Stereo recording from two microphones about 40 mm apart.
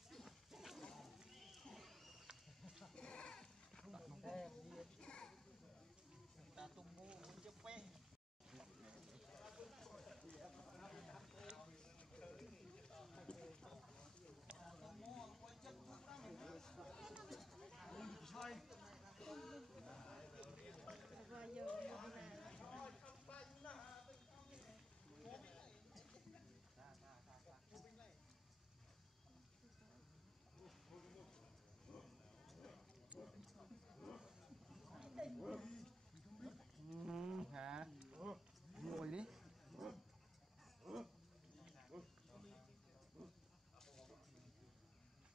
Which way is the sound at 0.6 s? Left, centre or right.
Centre.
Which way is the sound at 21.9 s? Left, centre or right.
Centre.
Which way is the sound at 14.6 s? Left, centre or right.
Centre.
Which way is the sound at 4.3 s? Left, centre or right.
Centre.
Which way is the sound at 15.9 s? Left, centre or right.
Centre.